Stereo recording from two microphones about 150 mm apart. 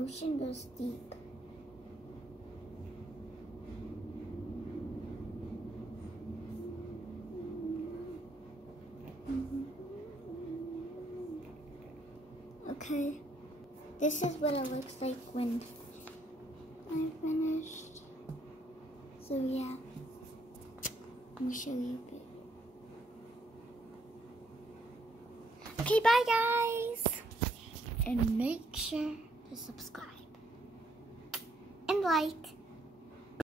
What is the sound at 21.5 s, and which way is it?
A woman's voice, 60° left (ahead or behind).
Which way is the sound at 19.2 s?
45° left (ahead or behind).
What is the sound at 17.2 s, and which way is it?
Child singing, 55° left (ahead or behind).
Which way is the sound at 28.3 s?
10° right (ahead or behind).